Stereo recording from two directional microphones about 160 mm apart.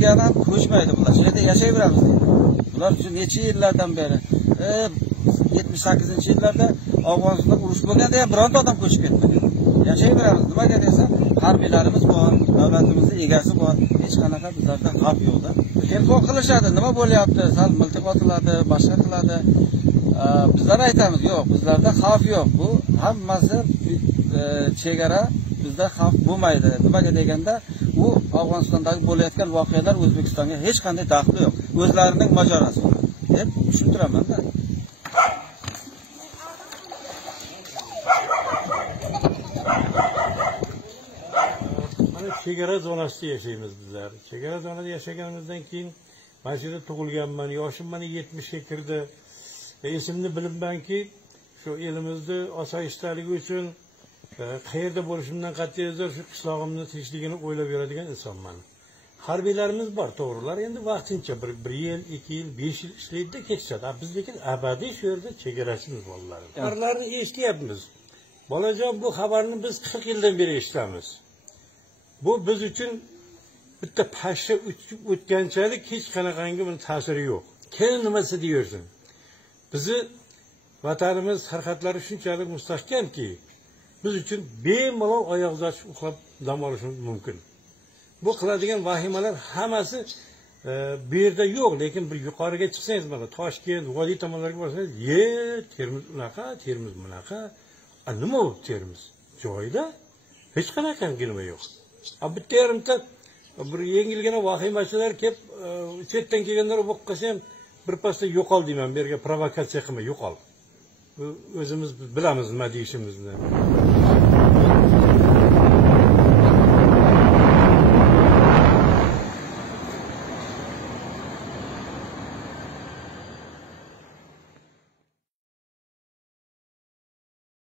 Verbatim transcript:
Yalan ko'chmaydi bular. Shu yerda yashayveramiz deydi. Bular shu necha yillardan beri, yetmish sakkizinchi yillarda Afg'onistonda urush bo'lganda ham bironta odam ko'chib ketmagan. Yashayveramiz. Nimaga desa, harbiylarimiz bor, davlatimizning egasi bor. Hech qanaqa bizlarda xavf yo'qda. Telefon qilishadi, nima bo'lyapti? Sal miltiq otiladi, boshqa qiladi. Bizlar aytamiz, yo'q, bizlarda xavf yo'q. Bu hammasi chegara, bizda xavf bo'lmaydi. Nimaga deganda, u Afg'onistondagi bo'layotgan voqealar O'zbekistonga hech qanday daxli yo'q. O'zlarining mojarosi deb tushuntiraman-da. Mana chegara zonasida yashaymiz bizlar. Chegara zonada yashaganimizdan keyin men shu yerda tug'ilganman, yoshim mana yetmishga kirdi. Esimni bilibmanki, shu elimizni osoyishtaligi uchun qayerda bo'lishimdan qat'iy nazar shu qishlog'imni tinchligini o'ylab yuradigan insonman. Harbiylarimiz bor, to'g'rilar, endi vaqtincha bir yil, ikki yil, besh yil ishlaydi-da ketishadi. Bizniki abadiy shu yerda chegarachimiz bolalar. Xabarlarni eshityapmiz. Bolajon, bu xabarni biz qirq yildan beri eshitamiz. Bu biz uchun bitta pashsha o'tganchalik hech qanaqangi bir ta'siri yo'q. Kim nimasi deyirsin? Bizi vatanimiz sarhadlari shunchalik mustahkamki, biz uchun bemalol oyoq uzatib uxlab dam olishimiz mumkin. Bu qiladigan vahimalar hammasi e, bu yerda yo'q, lekin bir yuqoriga chiqsangiz, mana Toshkent, Vodiy tomonlarga borsangiz, ye, Termiz unaqa, Termiz bunaqa. A nima u Termiz? Joyida hech qanaqa nima yo'q. A bitta yarimta bir yengilgina vahimachilar kelib, e, chetdan kelganlar o'qib qolsa ham bir pasda yo'qol deyman, bu yerga provokatsiya qilma, yo'qol. O'zimiz bilamiz nima deyishimizni.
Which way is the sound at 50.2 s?
20° right (ahead or behind).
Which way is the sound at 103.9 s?
10° right (ahead or behind).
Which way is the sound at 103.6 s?
25° right (ahead or behind).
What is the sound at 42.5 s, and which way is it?
Speech, 15° right (ahead or behind).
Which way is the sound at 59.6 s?
15° right (ahead or behind).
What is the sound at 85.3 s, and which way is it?
Speech, 10° right (ahead or behind).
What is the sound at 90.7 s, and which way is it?
Speech, 15° right (ahead or behind).